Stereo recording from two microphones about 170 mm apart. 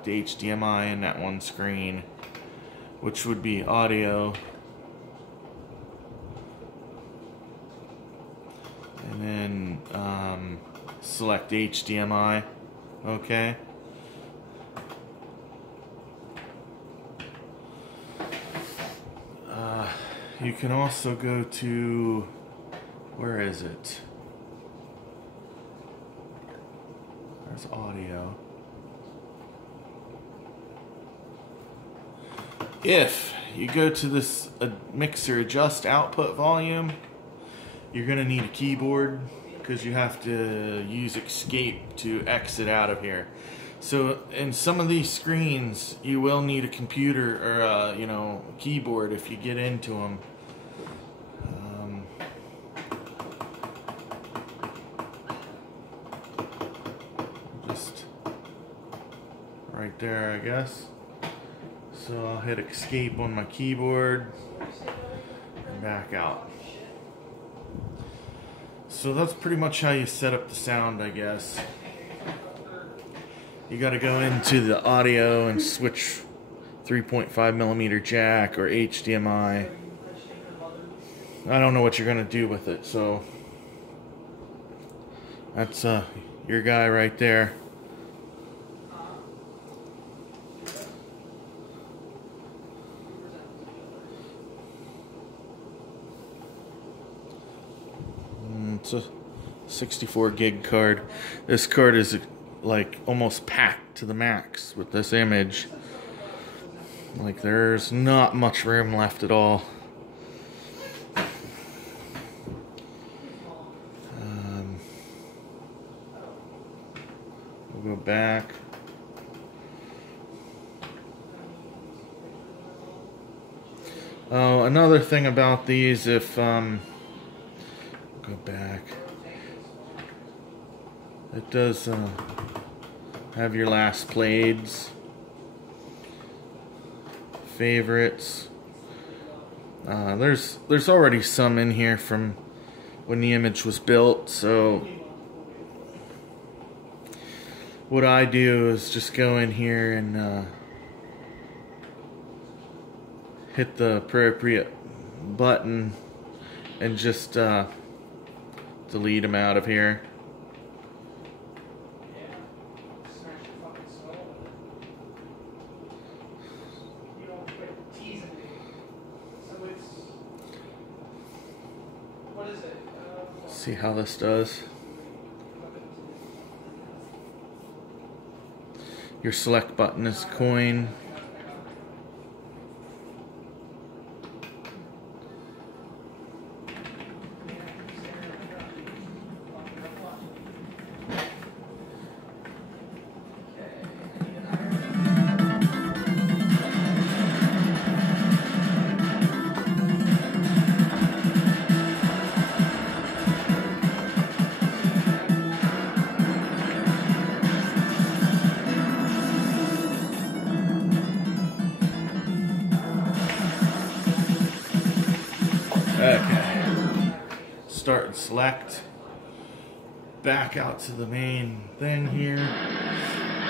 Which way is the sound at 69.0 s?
45° left (ahead or behind).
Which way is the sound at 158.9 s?
70° left (ahead or behind).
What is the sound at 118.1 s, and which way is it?
Speech, 70° left (ahead or behind).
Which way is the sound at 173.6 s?
75° left (ahead or behind).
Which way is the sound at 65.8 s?
50° left (ahead or behind).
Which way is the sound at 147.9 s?
70° left (ahead or behind).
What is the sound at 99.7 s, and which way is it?
Speech, 35° left (ahead or behind).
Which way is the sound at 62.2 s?
60° left (ahead or behind).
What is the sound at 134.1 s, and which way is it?
Speech, 70° left (ahead or behind).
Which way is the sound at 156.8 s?
70° left (ahead or behind).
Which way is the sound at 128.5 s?
70° left (ahead or behind).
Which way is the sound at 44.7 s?
35° left (ahead or behind).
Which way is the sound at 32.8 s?
35° left (ahead or behind).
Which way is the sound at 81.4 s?
65° left (ahead or behind).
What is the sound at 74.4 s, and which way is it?
Speech, 65° left (ahead or behind).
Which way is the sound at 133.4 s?
70° left (ahead or behind).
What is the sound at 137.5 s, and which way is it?
Speech, 70° left (ahead or behind).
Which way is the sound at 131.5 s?
65° left (ahead or behind).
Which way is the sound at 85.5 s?
55° left (ahead or behind).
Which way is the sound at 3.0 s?
40° left (ahead or behind).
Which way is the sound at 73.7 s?
45° left (ahead or behind).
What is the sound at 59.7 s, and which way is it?
Speech, 50° left (ahead or behind).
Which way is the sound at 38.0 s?
45° left (ahead or behind).